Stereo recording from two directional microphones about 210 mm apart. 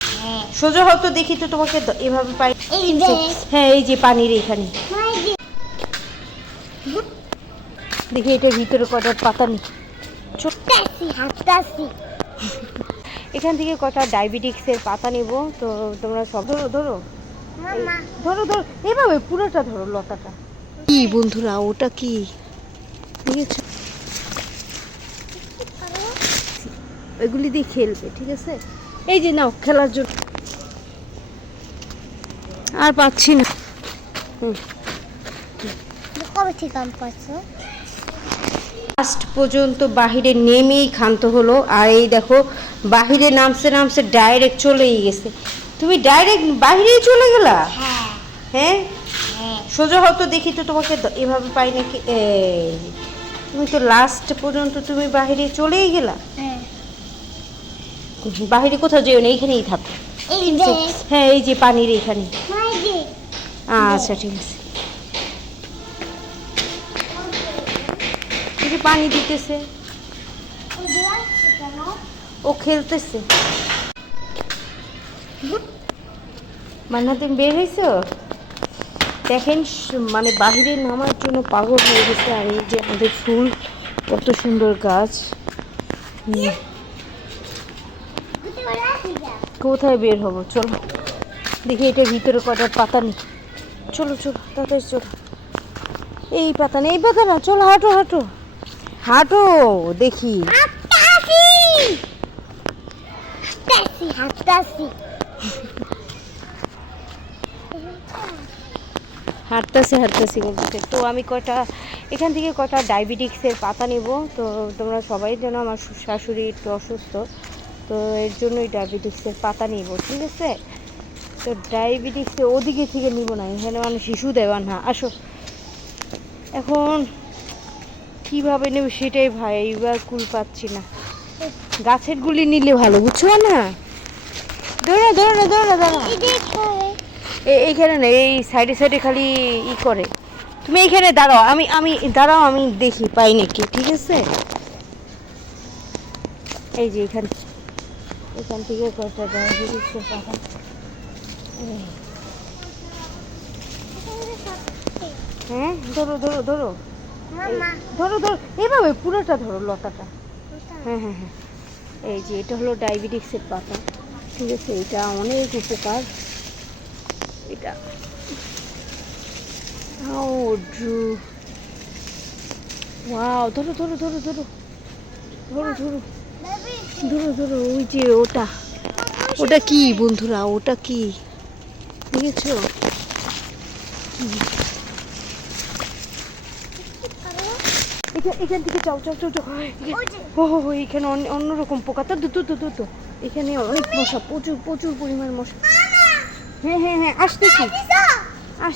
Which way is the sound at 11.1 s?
10° left (ahead or behind).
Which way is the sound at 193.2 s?
10° left (ahead or behind).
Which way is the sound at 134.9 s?
10° left (ahead or behind).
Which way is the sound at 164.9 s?
15° left (ahead or behind).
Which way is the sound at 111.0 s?
Centre (ahead or behind).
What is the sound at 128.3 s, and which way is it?
Speech, 5° left (ahead or behind).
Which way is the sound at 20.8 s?
Centre (ahead or behind).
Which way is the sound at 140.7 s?
20° left (ahead or behind).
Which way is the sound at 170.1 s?
5° right (ahead or behind).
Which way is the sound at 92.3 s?
10° left (ahead or behind).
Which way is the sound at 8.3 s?
20° left (ahead or behind).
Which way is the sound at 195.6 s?
35° right (ahead or behind).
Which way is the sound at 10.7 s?
30° left (ahead or behind).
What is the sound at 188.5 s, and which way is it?
Speech, 5° right (ahead or behind).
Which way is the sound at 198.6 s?
20° left (ahead or behind).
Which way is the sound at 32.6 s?
15° left (ahead or behind).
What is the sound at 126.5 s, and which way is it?
Speech, 5° left (ahead or behind).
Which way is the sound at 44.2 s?
10° left (ahead or behind).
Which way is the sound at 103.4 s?
30° left (ahead or behind).